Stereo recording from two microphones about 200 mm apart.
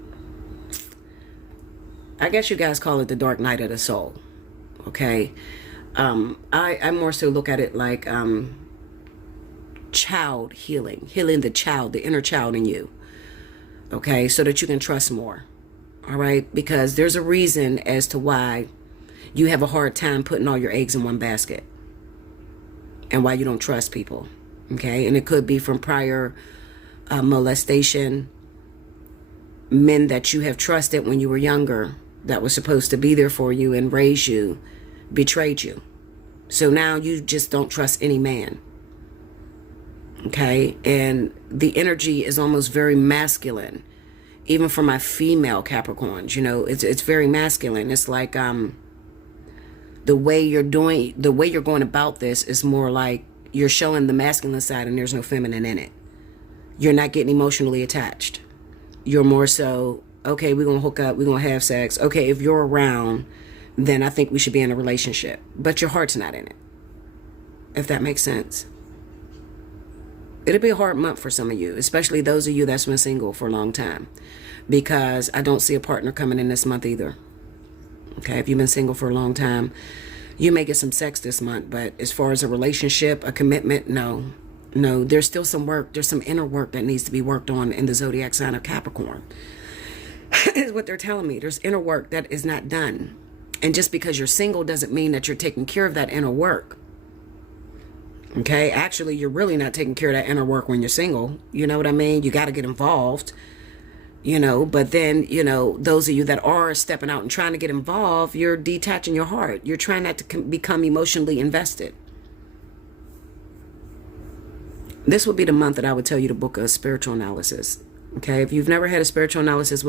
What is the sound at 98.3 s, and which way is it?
Speech, 55° right (ahead or behind).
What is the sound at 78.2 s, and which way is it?
Speech, 55° right (ahead or behind).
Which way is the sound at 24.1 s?
55° right (ahead or behind).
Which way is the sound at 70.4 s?
55° right (ahead or behind).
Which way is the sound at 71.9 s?
55° right (ahead or behind).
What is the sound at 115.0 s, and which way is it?
Speech, 55° right (ahead or behind).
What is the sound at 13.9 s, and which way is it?
Speech, 60° right (ahead or behind).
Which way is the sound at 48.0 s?
60° right (ahead or behind).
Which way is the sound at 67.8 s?
55° right (ahead or behind).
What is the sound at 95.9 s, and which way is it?
Speech, 60° right (ahead or behind).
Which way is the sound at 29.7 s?
60° right (ahead or behind).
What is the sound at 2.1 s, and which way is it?
Speech, 60° right (ahead or behind).